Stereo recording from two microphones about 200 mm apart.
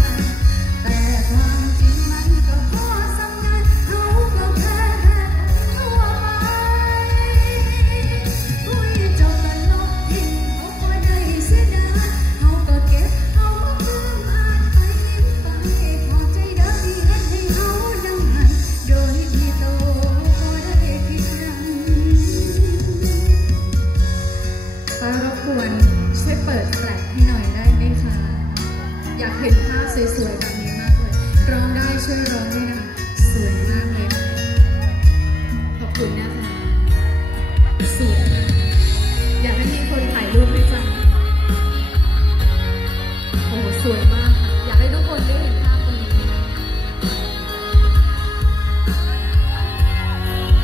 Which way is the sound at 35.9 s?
60° right (ahead or behind).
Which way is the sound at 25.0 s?
50° right (ahead or behind).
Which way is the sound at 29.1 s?
50° right (ahead or behind).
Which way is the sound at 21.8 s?
50° right (ahead or behind).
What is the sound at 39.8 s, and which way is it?
Music, 35° right (ahead or behind).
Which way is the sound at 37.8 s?
70° right (ahead or behind).